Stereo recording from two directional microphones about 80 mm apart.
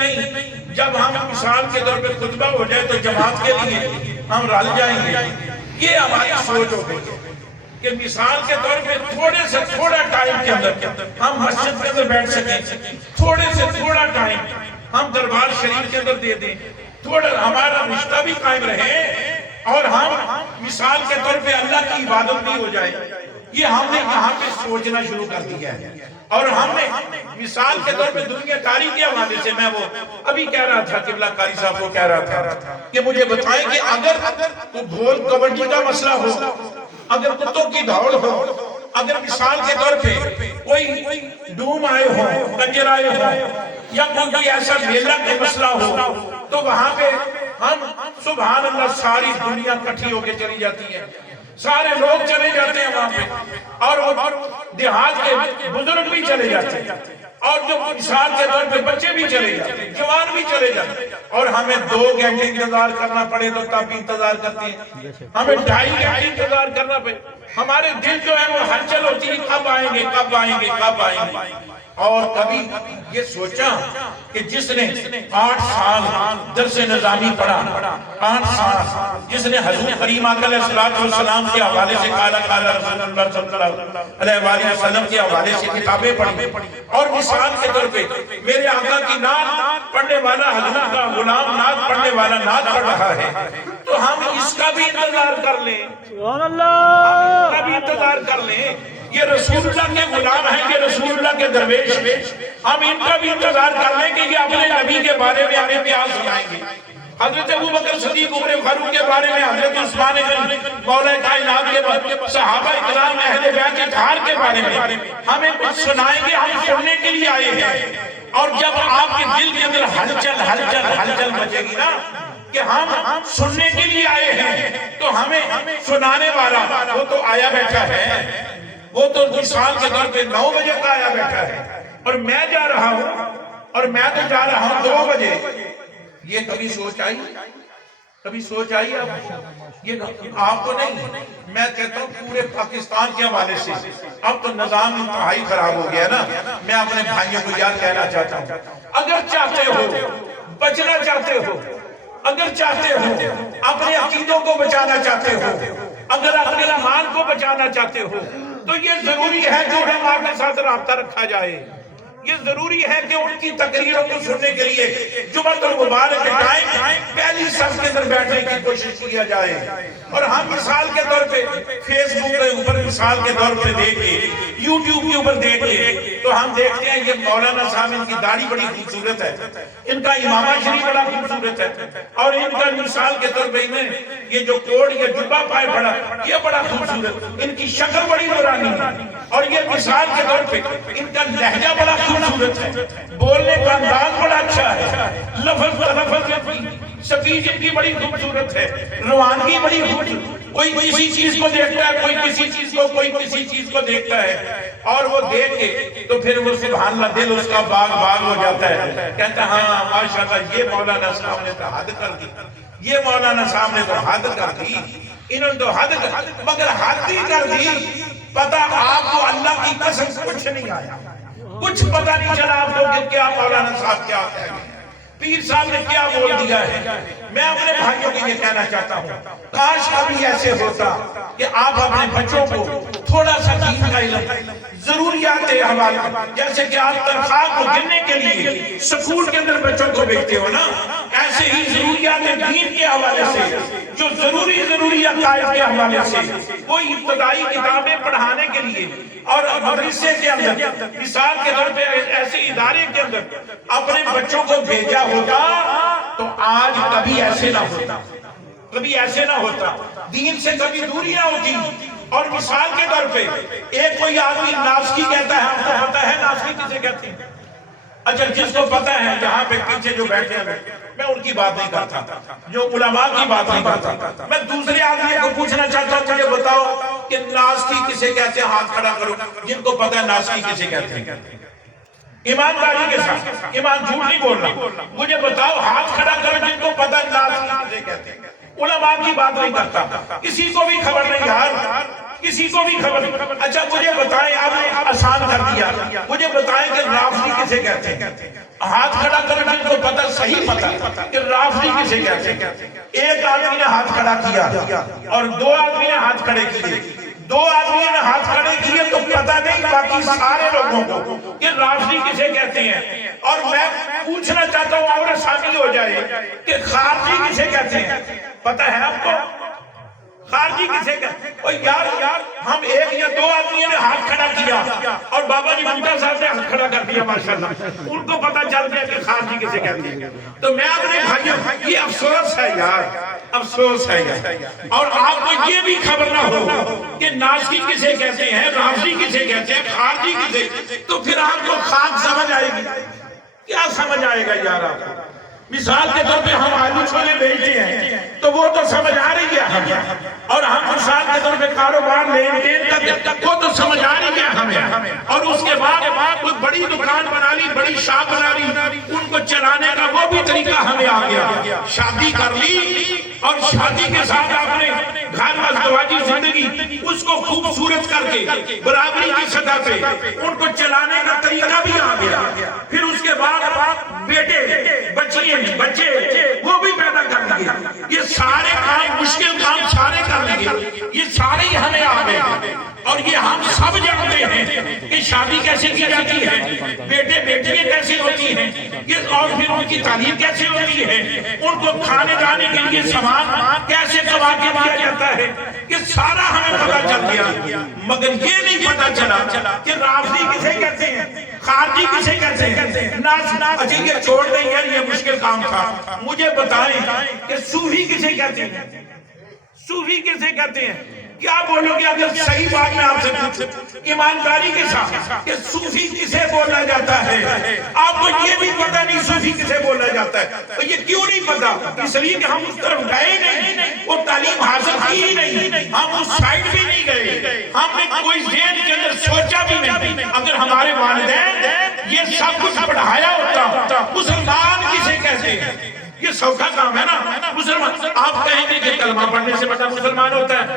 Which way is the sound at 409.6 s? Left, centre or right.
Left.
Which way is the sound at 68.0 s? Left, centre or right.
Left.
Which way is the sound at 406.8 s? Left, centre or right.
Left.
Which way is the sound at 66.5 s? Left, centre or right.
Left.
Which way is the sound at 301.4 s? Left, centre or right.
Left.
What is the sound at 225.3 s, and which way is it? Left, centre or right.
A man's voice, left.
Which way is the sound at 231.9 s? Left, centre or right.
Left.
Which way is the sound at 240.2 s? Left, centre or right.
Left.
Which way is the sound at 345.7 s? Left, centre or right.
Left.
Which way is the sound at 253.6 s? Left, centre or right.
Left.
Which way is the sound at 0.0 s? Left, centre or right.
Left.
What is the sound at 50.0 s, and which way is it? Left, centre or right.
A man's voice, left.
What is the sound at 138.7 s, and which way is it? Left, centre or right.
A man's voice, left.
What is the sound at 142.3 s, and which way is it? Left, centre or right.
A man's voice, left.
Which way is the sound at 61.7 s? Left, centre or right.
Left.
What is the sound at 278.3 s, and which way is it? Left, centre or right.
A man's voice, left.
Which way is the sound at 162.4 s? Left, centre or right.
Left.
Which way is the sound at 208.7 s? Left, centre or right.
Left.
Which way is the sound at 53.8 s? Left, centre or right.
Left.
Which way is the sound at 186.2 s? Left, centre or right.
Left.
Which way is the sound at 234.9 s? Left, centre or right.
Left.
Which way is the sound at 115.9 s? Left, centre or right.
Centre.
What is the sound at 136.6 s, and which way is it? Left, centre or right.
A man's voice, left.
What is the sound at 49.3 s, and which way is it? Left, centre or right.
A man's voice, left.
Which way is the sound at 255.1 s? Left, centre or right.
Left.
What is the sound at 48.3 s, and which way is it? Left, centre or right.
A man's voice, left.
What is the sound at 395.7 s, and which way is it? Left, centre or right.
A man's voice, left.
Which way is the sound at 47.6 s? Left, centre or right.
Left.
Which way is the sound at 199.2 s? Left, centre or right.
Left.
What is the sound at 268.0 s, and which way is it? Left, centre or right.
A man's voice, left.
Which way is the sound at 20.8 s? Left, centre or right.
Left.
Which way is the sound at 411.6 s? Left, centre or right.
Left.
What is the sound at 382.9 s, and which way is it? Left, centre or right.
Chuckle, centre.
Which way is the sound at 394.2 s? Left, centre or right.
Left.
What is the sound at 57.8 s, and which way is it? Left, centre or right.
A man's voice, left.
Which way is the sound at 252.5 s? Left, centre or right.
Left.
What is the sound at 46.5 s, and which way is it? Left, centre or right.
A man's voice, left.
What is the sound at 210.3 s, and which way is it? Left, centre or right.
A man's voice, left.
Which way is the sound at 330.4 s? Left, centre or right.
Left.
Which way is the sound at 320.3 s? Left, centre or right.
Left.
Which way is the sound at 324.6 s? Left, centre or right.
Left.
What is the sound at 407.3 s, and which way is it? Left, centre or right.
A man's voice, left.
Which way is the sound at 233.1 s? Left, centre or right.
Left.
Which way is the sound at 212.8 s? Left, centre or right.
Left.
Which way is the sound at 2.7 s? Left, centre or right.
Left.